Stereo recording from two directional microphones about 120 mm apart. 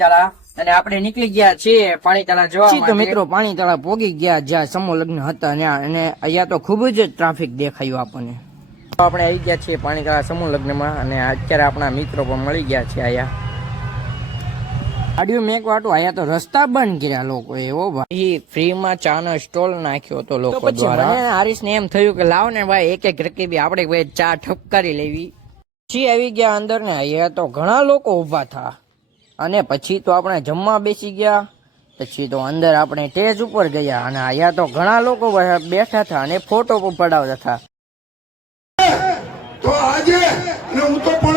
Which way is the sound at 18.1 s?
60° right (ahead or behind).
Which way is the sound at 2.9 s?
30° right (ahead or behind).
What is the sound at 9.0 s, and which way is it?
Speech, 25° left (ahead or behind).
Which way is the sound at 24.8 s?
85° right.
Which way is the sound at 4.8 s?
20° right (ahead or behind).